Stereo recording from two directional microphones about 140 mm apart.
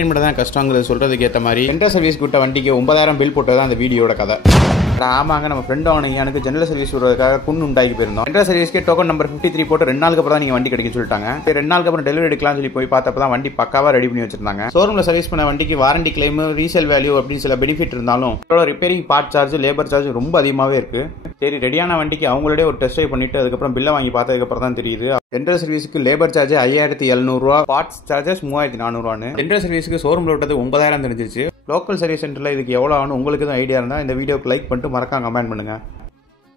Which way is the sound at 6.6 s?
30° left (ahead or behind).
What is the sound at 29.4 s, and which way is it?
A man's voice, 45° left (ahead or behind).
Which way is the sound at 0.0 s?
75° left (ahead or behind).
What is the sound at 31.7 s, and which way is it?
Speech, 10° left (ahead or behind).